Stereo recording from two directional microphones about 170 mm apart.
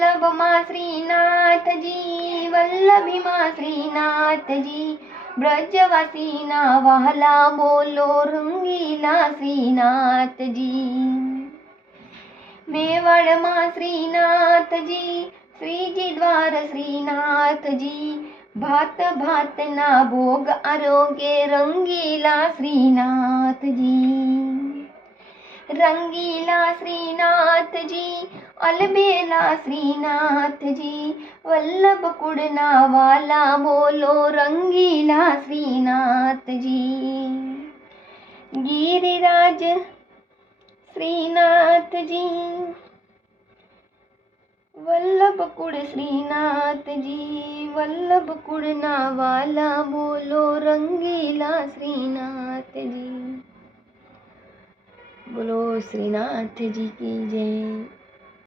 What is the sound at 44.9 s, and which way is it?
Female singing, 10° right (ahead or behind).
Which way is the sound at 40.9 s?
15° right (ahead or behind).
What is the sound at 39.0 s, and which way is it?
Child singing, 15° right (ahead or behind).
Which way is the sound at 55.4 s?
15° right (ahead or behind).